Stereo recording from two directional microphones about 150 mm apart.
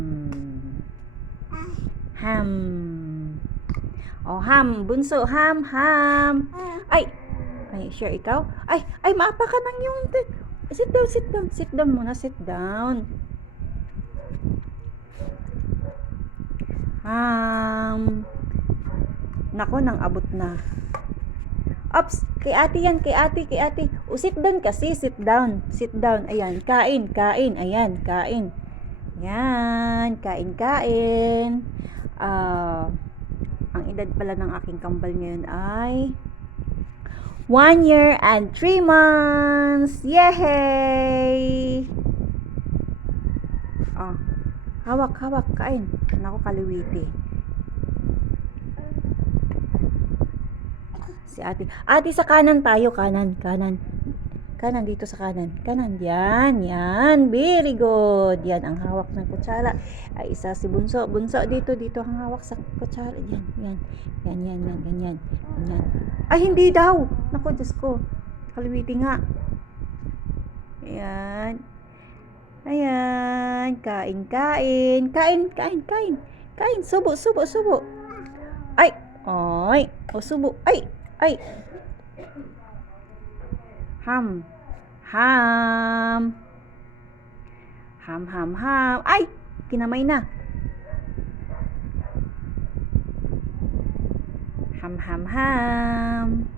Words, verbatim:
Ham. Oh, ham. Bunso, ham, ham. Ay. Ay, sure, ikaw? Ay, ay, maapa ka ng yung... Sit down, sit down. Sit down muna, sit down. Ham. Nako, nang abot na. Ops, kay ate yan, kay ate, kay ate. O, sit down kasi, sit down. Sit down, ayan, kain, kain, ayan, kain. Yan, kain, kain. Ah, uh, ang edad pala ng aking kambal ngayon ay one year and three months. Yay! Ah, hawak, hawak, kain. Naku, kaliwiti. Si ate. Ate, sa kanan tayo, kanan, kanan. Kanan, dito sa kanan. Kanan, yan, yan. Very good. Yan, ang hawak ng kutsara. Ay, isa si Bunso. Bunso, dito, dito ang hawak sa kutsara. Yan, yan. Yan, yan, yan, ganyan. Ganyan. Ay, hindi daw. Naku, Diyos ko. Kaliwiti nga. Ayan. Ayan. Kain, kain. Kain, kain, kain. Kain, subo, subo, subo. Ay, ay. O, subo. Ay, ay. Ham. Ham. Ham, ham, ham. Ay! Kinamay na. Ham, ham, ham.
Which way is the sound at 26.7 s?
40° right (ahead or behind).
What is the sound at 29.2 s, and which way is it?
A man's voice, 15° right (ahead or behind).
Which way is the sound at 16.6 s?
15° right (ahead or behind).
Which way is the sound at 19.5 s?
20° right (ahead or behind).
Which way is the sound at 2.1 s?
25° right (ahead or behind).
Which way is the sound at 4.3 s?
30° right (ahead or behind).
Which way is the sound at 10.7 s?
40° right (ahead or behind).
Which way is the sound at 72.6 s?
20° right (ahead or behind).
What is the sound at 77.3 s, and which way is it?
A woman's voice, 40° right (ahead or behind).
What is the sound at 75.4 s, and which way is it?
A woman's voice, 40° right (ahead or behind).